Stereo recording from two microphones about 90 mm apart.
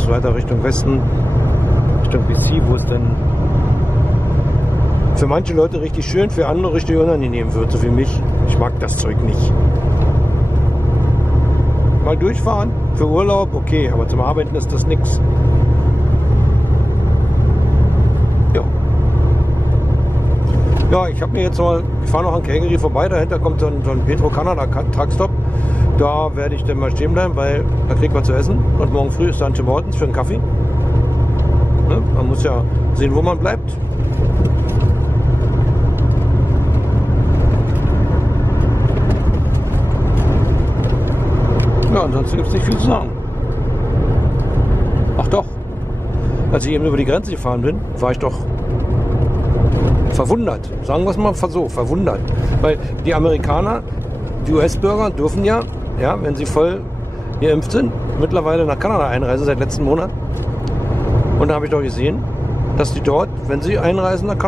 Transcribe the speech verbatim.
Weiter Richtung Westen, Richtung B C, wo es dann für manche Leute richtig schön, für andere richtig unangenehm wird, so wie mich. Ich mag das Zeug nicht. Mal durchfahren, für Urlaub, okay, aber zum Arbeiten ist das nichts. Ja. Ja, ich habe mir jetzt mal, ich fahre noch an Calgary vorbei, dahinter kommt so ein, so ein Petro-Canada-Truckstop. Da werde ich dann mal stehen bleiben, weil da kriegt man zu essen. Und morgen früh ist dann Tim Hortons für einen Kaffee. Ne? Man muss ja sehen, wo man bleibt. Ja, ansonsten gibt es nicht viel zu sagen. Ach doch, als ich eben über die Grenze gefahren bin, war ich doch verwundert. Sagen wir es mal so, verwundert. Weil die Amerikaner, die U S-Bürger dürfen ja, ja, wenn sie voll geimpft sind, mittlerweile nach Kanada einreisen seit letzten Monat. Und da habe ich doch gesehen, dass die dort, wenn sie einreisen nach Kanada,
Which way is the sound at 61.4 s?
5° left (ahead or behind).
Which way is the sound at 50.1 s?
5° left (ahead or behind).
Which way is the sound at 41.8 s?
15° left (ahead or behind).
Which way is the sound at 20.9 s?
10° left (ahead or behind).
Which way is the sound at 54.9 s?
Centre (ahead or behind).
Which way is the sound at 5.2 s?
10° left (ahead or behind).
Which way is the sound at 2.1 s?
20° left (ahead or behind).